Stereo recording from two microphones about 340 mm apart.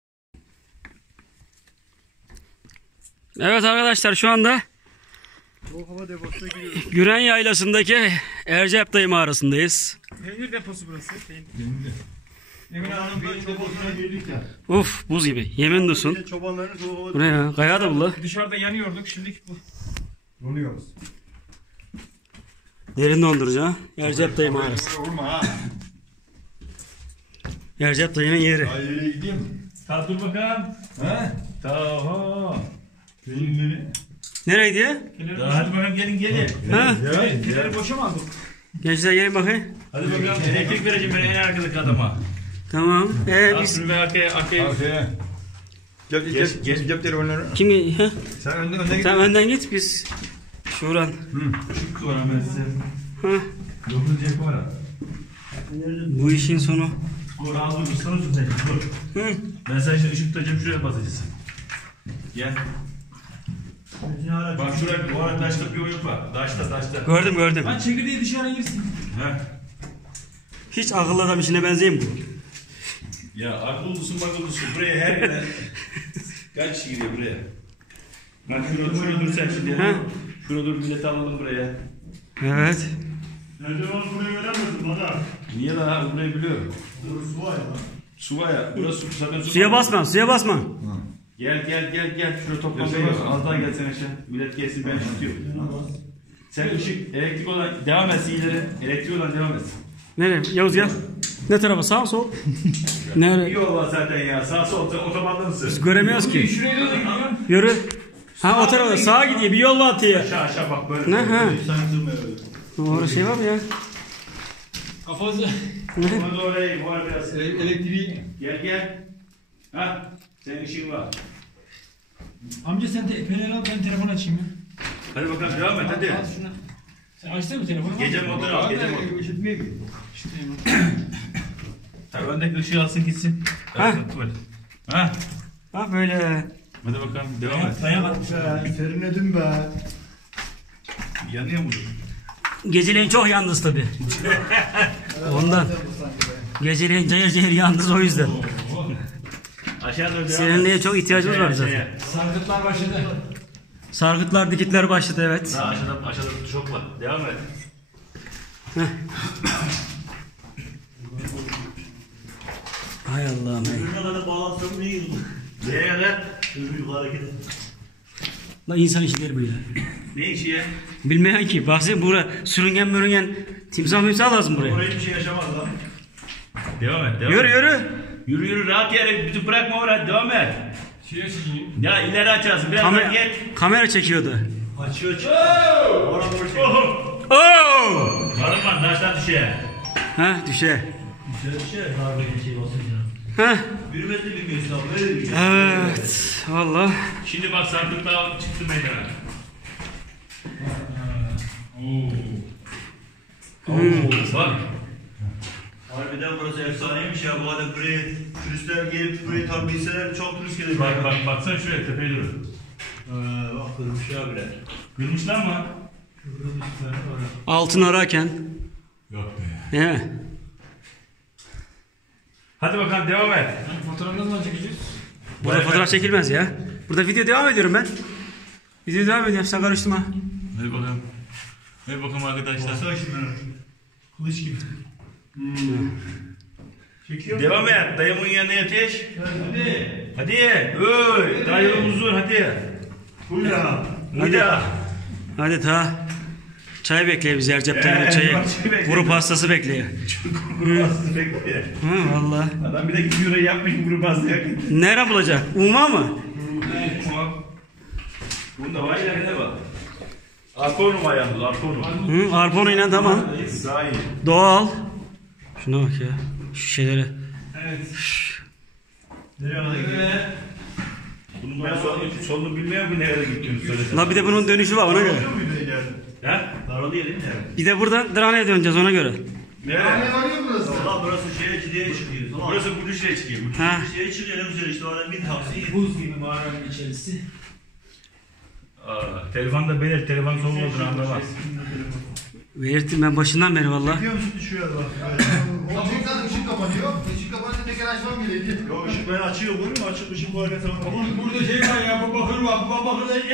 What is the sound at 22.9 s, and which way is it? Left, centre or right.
Speech, centre.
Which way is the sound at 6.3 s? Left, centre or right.
Centre.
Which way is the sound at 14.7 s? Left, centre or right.
Centre.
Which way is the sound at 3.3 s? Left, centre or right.
Centre.